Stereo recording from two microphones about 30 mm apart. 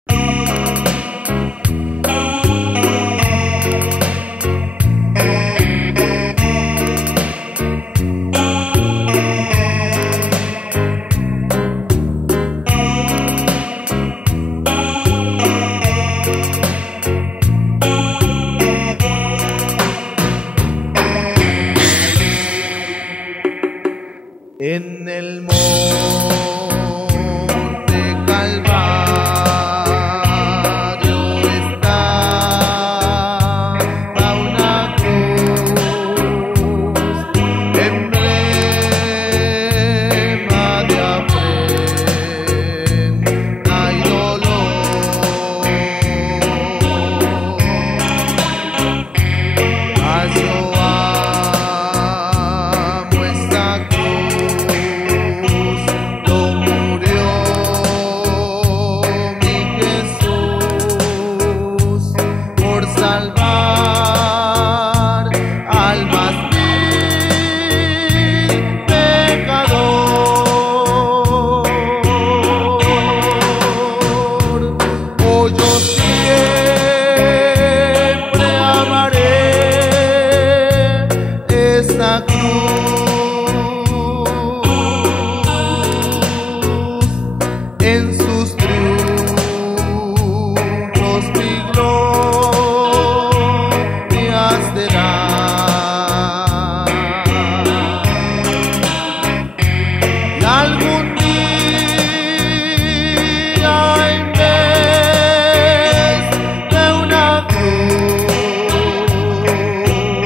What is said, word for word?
En el monte Calvario está una cruz, emblema de afrenta y dolor. Mas yo amo esta cruz. Salvar al más vil pecador. Oh, yo siempre amaré esta cruz, en sus triunfos mi gloria será. Y algún día en vez de una cruz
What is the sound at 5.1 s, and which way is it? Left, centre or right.
Music, right.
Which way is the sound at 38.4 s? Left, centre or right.
Right.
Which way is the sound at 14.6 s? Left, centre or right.
Right.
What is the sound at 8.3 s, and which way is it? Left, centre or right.
Music, right.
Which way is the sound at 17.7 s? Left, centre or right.
Right.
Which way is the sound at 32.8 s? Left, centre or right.
Right.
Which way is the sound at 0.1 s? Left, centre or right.
Right.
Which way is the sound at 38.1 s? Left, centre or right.
Right.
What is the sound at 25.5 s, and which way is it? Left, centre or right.
Music, right.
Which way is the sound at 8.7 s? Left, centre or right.
Right.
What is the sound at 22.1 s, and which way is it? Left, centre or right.
Music, right.